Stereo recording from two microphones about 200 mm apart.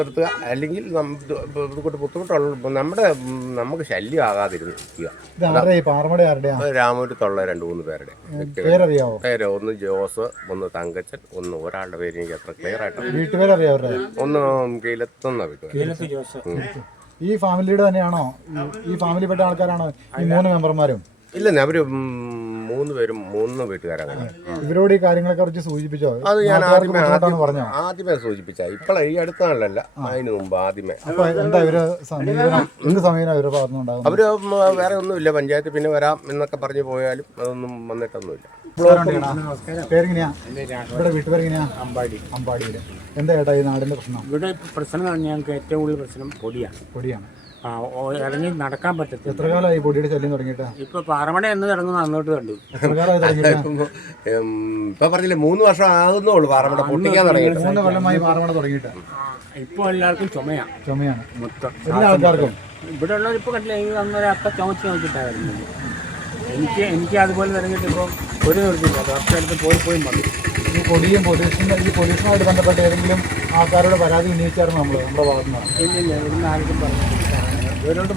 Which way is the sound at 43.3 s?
35° right (ahead or behind).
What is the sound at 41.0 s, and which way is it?
A man's voice, 30° right (ahead or behind).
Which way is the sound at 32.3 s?
20° left (ahead or behind).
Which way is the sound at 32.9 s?
15° right (ahead or behind).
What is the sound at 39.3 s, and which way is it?
Speech, 15° left (ahead or behind).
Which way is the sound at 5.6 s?
40° right (ahead or behind).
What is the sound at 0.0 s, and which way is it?
Speech, 5° right (ahead or behind).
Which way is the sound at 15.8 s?
20° right (ahead or behind).